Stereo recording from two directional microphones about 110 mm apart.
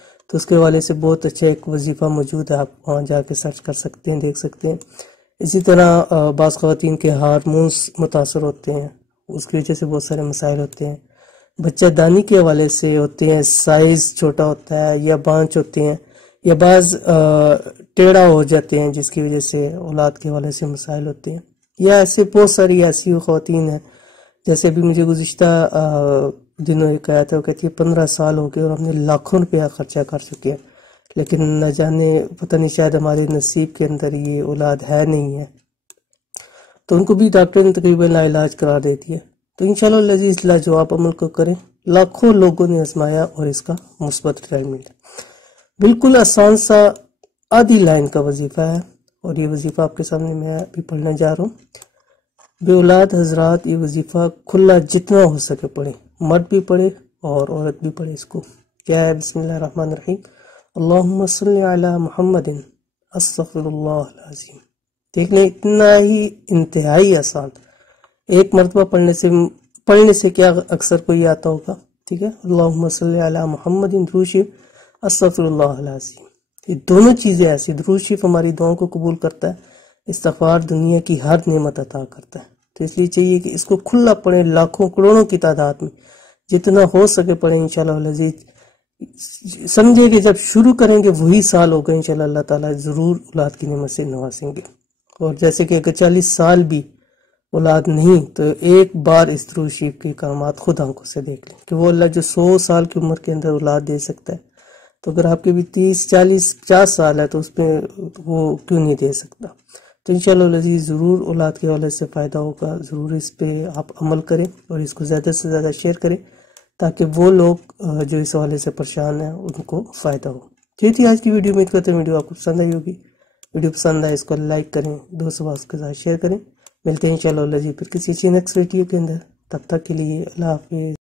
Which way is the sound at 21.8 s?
40° left (ahead or behind).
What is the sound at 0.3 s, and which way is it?
Speech, 30° left (ahead or behind).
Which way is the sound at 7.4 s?
35° left (ahead or behind).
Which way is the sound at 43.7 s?
30° left (ahead or behind).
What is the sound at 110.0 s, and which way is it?
Speech, 35° left (ahead or behind).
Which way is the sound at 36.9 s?
30° left (ahead or behind).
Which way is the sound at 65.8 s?
35° left (ahead or behind).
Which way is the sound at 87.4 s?
35° left (ahead or behind).